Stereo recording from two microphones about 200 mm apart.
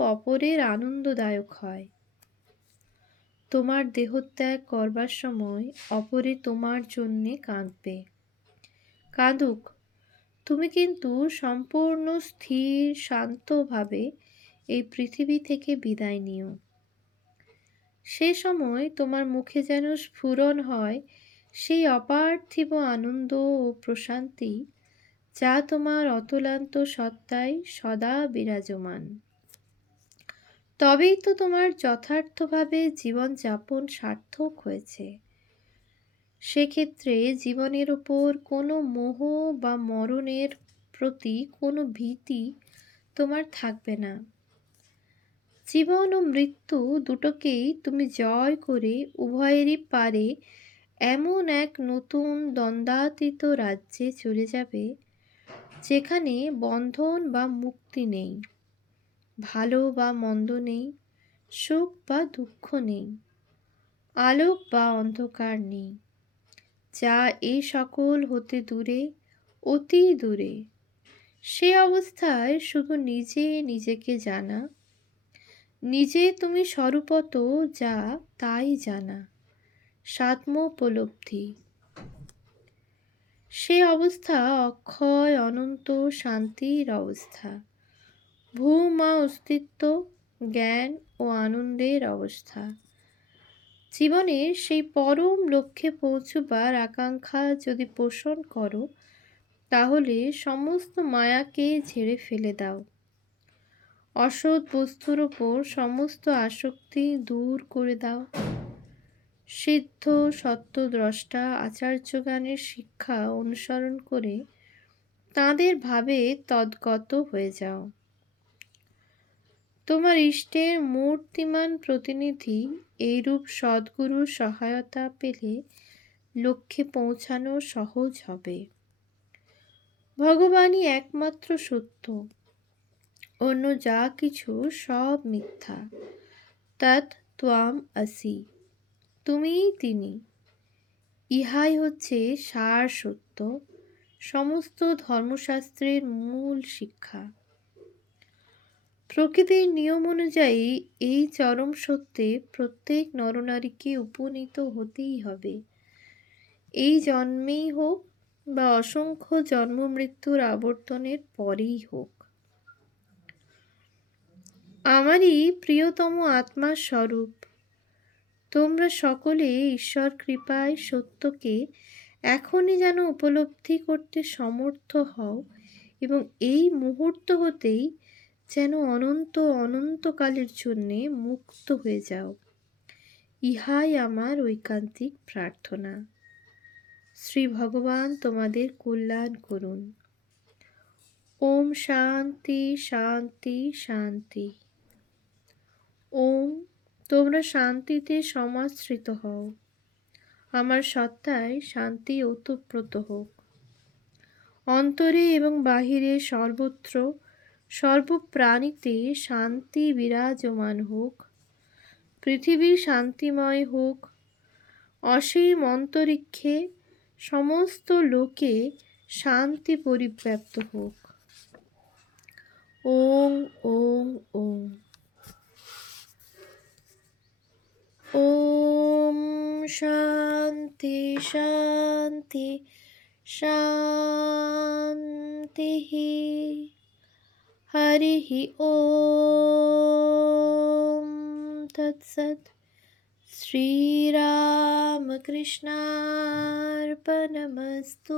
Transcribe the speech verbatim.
অপরের আনন্দদায়ক হয়। তোমার দেহত্যাগ করবার সময় অপরে তোমার জন্যে কাঁদবে। কাঁদুক, তুমি কিন্তু সম্পূর্ণ স্থির শান্তভাবে এই পৃথিবী থেকে বিদায় নিও। সে সময় তোমার মুখে যেন স্ফুরণ হয় সেই অপার্থিব আনন্দ ও প্রশান্তি, যা তোমার অতুলান্ত সত্তায় সদা বিরাজমান। তবেই তো তোমার যথার্থভাবে জীবনযাপন সার্থক হয়েছে। সেক্ষেত্রে জীবনের ওপর কোনো মোহ বা মরণের প্রতি কোনো ভীতি তোমার থাকবে না। জীবন ও মৃত্যু দুটোকেই তুমি জয় করে উভয়েরই পারে এমন এক নতুন দ্বন্দ্বাতীত রাজ্যে চলে যাবে, যেখানে বন্ধন বা মুক্তি নেই, ভালো বা মন্দ নেই, সুখ বা দুঃখ নেই, আলোক বা অন্ধকার নেই, যা এই সকল হতে দূরে, অতি দূরে। সে অবস্থায় শুধু নিজে নিজেকে জানা, নিজে তুমি স্বরূপত যা তাই জানা, সাত্মোপলব্ধি। সে অবস্থা অক্ষয় অনন্ত শান্তির অবস্থা, ভূমা অস্তিত্ব, জ্ঞান ও আনন্দের অবস্থা। জীবনের সেই পরম লক্ষ্যে পৌঁছবার আকাঙ্ক্ষা যদি পোষণ করো, তাহলে সমস্ত মায়াকে ঝেড়ে ফেলে দাও। অসৎ বস্তুর ওপর সমস্ত আসক্তি দূর করে দাও। সিদ্ধ সত্যদ্রষ্টা আচার্যগণের শিক্ষা অনুসরণ করে তাঁদের ভাবে তদ্গত হয়ে যাও। তোমার ইষ্টের মূর্তিমান প্রতিনিধি এইরূপ সদ্গুরুর সহায়তা পেলে লক্ষ্যে পৌঁছানো সহজ হবে। ভগবানই একমাত্র সত্য, অন্য যা কিছু সব মিথ্যা। তৎ ত্বম আসি, তুমিই তিনি। ইহাই হচ্ছে সার সত্য, সমস্ত ধর্মশাস্ত্রের মূল শিক্ষা। প্রকৃতির নিয়ম অনুযায়ী এই চরম সত্যে প্রত্যেক নরনারীকে উপনীত হতেই হবে। এই জন্মেই হোক বা অসংখ্য জন্ম মৃত্যুর আবর্তনের পরেই হোক। আমারই প্রিয়তম আত্মার স্বরূপ তোমরা সকলে ঈশ্বর কৃপায় সত্যকে এখনই যেন উপলব্ধি করতে সমর্থ হও, এবং এই মুহূর্ত হতেই যেন অনন্ত অনন্তকালের জন্যে মুক্ত হয়ে যাও। ইহাই আমার ঐকান্তিক প্রার্থনা। শ্রী ভগবান তোমাদের কল্যাণ করুন। ওম শান্তি শান্তি শান্তি। ওম, তোমরা শান্তিতে সমাশ্রিত হও। আমার সত্তায় শান্তি ওতপ্রোত হোক। অন্তরে এবং বাহিরে সর্বত্র সর্বপ্রাণীতে শান্তি বিরাজমান হোক। পৃথিবী শান্তিময় হোক। অসীম অন্তরিক্ষে সমস্ত লোকে শান্তি পরিব্যাপ্ত হোক। ওম ওম ওম। ওম শান্তি শান্তি শান্তি। হরিঃ ওম তৎসৎ। শ্রীরামকৃষ্ণার্পণমস্তু।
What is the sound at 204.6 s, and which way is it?
Speech, 45° left (ahead or behind).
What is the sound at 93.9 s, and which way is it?
Speech, 40° left (ahead or behind).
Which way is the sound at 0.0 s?
40° left (ahead or behind).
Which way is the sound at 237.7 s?
40° left (ahead or behind).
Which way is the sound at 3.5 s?
40° left (ahead or behind).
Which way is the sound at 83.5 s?
40° left (ahead or behind).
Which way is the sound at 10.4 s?
40° left (ahead or behind).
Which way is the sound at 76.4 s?
40° left (ahead or behind).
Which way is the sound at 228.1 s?
45° left (ahead or behind).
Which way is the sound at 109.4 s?
40° left (ahead or behind).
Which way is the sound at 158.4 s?
45° left (ahead or behind).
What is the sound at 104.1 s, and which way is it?
Speech, 40° left (ahead or behind).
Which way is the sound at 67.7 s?
40° left (ahead or behind).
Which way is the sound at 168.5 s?
45° left (ahead or behind).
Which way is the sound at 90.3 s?
40° left (ahead or behind).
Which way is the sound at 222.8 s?
45° left (ahead or behind).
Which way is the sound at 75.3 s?
40° left (ahead or behind).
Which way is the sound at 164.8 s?
45° left (ahead or behind).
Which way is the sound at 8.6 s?
40° left (ahead or behind).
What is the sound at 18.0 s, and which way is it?
Speech, 40° left (ahead or behind).